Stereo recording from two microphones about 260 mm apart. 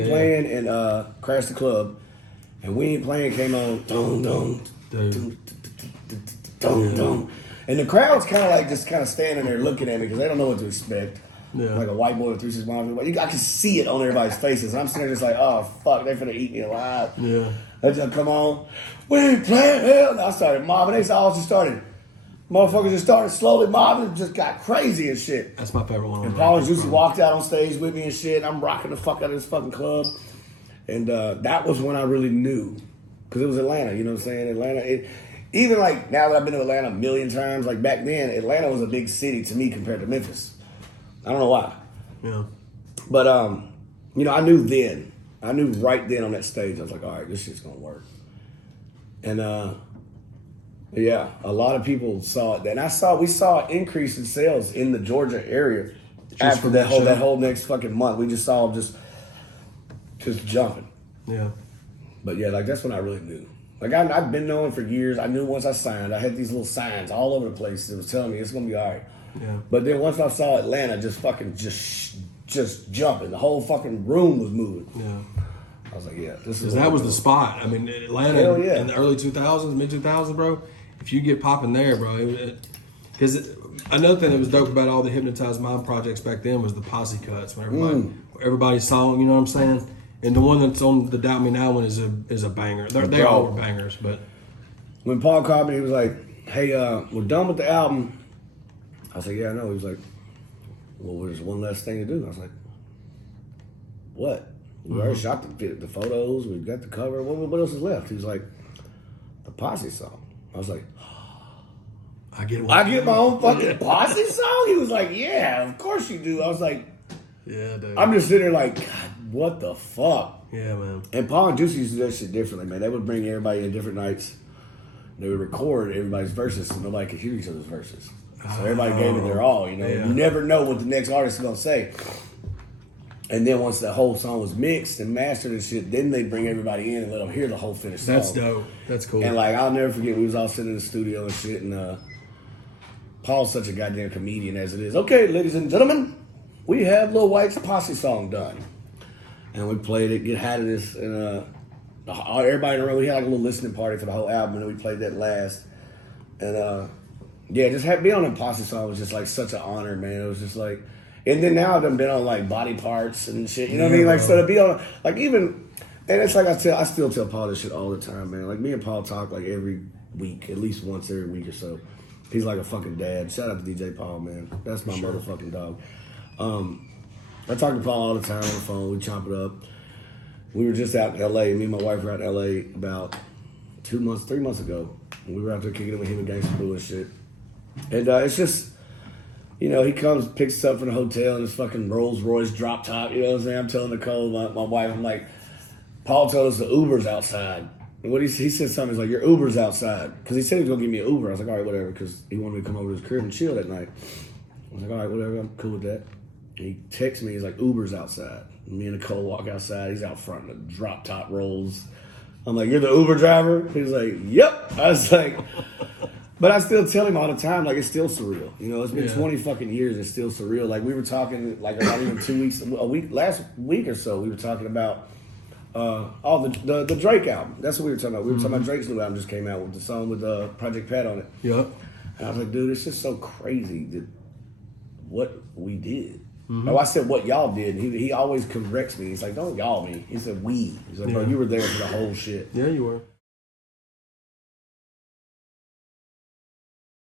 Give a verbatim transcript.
playing and uh, Crash the Club, and We Ain't Playing came on, dum dum, dum dum dum, and the crowd's kind of like just kind of standing there looking at me because they don't know what to expect. Yeah. Like a white boy with three six one. I can see it on everybody's faces. I'm sitting there just like, oh fuck, they're finna eat me alive. Yeah. They just come on, we ain't playing hell. And I started mobbing. They all just started. Motherfuckers just started slowly mobbing, just got crazy and shit. That's my favorite one. And Paul and Juicy walked out on stage with me and shit. I'm rocking the fuck out of this fucking club. And uh, that was when I really knew. Because it was Atlanta, you know what I'm saying? Atlanta, it, even like now that I've been to Atlanta a million times, like back then, Atlanta was a big city to me compared to Memphis. I don't know why. Yeah. But, um, you know, I knew then. I knew right then on that stage. I was like, all right, this shit's going to work. And, uh... yeah, a lot of people saw it. And I saw we saw an increase in sales in the Georgia area just after that whole that whole next fucking month. We just saw them just just jumping. Yeah. But yeah, like that's when I really knew. Like I, I've been knowing for years. I knew once I signed, I had these little signs all over the place that was telling me it's gonna be all right. Yeah. But then once I saw Atlanta just fucking just just jumping, the whole fucking room was moving. Yeah. I was like, yeah, this is that was the spot. I mean, Atlanta yeah. in the early two thousands, mid two thousands, bro. If you get popping there, bro, because another thing that was dope about all the Hypnotized Mind projects back then was the posse cuts. When everybody, mm. everybody saw them, you know what I'm saying? And the one that's on the Doubt Me Now one is a is a banger. They're, they all were bangers, but when Paul called me, he was like, "Hey, uh, we're done with the album." I was like, "Yeah, I know." He was like, "Well, there's one last thing to do." I was like, "What? We mm-hmm. already shot the the photos. We've got the cover. What what else is left?" He was like, "The posse song." I was like, I get I get my own fucking posse song? He was like, yeah, of course you do. I was like, yeah, dude. I'm just sitting there like, God, what the fuck? Yeah, man. And Paul and Juicy used to do that shit differently, man. They would bring everybody in different nights. They would record everybody's verses so nobody could hear each other's verses. So everybody oh, gave it their all, you know. Yeah. You never know what the next artist is going to say. And then once that whole song was mixed and mastered and shit, then they bring everybody in and let them hear the whole finished song. That's dope. That's cool. And like, I'll never forget, we was all sitting in the studio and shit, and uh, Paul's such a goddamn comedian as it is. Okay, ladies and gentlemen, we have Lil White's posse song done. And we played it, get high to this, and uh, everybody in the room, we had like a little listening party for the whole album, and we played that last. And uh, yeah, just have, being on a posse song was just like such an honor, man. It was just like, and then now I've done been on like Body Parts and shit, you know what yeah, I mean? Like, bro. So to be on, like even, and it's like I tell, I still tell Paul this shit all the time, man. Like me and Paul talk like every week, at least once every week or so. He's like a fucking dad. Shout out to D J Paul, man. That's my sure. motherfucking dog. Um, I talk to Paul all the time on the phone. We chop it up. We were just out in L A. Me and my wife were out in L A about two months, three months ago. And we were out there kicking it with him and Gangsta Boo and shit. And uh, it's just, you know, he comes, picks us up from the hotel in his fucking Rolls Royce drop top. You know what I'm saying? I'm telling Nicole, my, my wife, I'm like, Paul told us the Uber's outside. And what he, he said something, he's like, your Uber's outside. Because he said he was going to give me an Uber. I was like, all right, whatever, because he wanted me to come over to his crib and chill that night. I was like, all right, whatever, I'm cool with that. And he texts me, he's like, Uber's outside. And me and Nicole walk outside. He's out front in the drop top Rolls. I'm like, you're the Uber driver? He's like, yep. I was like, but I still tell him all the time, like, it's still surreal. You know, it's been yeah. twenty fucking years, it's still surreal. Like, we were talking, like, about even two weeks, a week, last week or so, we were talking about uh, all the, the the Drake album. That's what we were talking about. We were mm-hmm. talking about Drake's new album just came out with the song with uh, Project Pat on it. Yep. And I was like, dude, it's just so crazy that what we did. Mm-hmm. Oh, I said what y'all did. He he always corrects me. He's like, don't y'all me. He said we. He's like, yeah. bro, you were there for the whole shit. Yeah, you were.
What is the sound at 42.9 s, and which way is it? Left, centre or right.
Speech, centre.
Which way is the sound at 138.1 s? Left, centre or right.
Left.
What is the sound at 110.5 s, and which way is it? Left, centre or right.
Gasp, centre.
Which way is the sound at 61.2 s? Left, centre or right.
Left.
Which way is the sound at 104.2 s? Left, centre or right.
Centre.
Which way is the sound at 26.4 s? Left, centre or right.
Centre.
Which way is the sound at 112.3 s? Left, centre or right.
Left.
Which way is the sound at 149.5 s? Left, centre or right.
Centre.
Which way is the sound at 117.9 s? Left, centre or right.
Centre.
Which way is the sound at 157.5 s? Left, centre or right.
Centre.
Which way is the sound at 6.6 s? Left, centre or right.
Centre.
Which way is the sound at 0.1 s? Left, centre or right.
Centre.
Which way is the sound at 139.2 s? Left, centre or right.
Centre.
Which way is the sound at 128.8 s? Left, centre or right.
Centre.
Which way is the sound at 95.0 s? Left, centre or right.
Centre.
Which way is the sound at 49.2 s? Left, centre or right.
Centre.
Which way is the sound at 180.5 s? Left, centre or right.
Centre.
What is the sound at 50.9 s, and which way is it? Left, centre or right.
Speech, centre.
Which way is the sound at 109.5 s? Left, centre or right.
Centre.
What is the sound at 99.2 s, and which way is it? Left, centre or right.
A man's voice, centre.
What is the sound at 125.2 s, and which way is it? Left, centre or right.
A man's voice, centre.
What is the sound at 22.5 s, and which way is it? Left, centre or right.
Speech, centre.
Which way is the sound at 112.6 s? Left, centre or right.
Centre.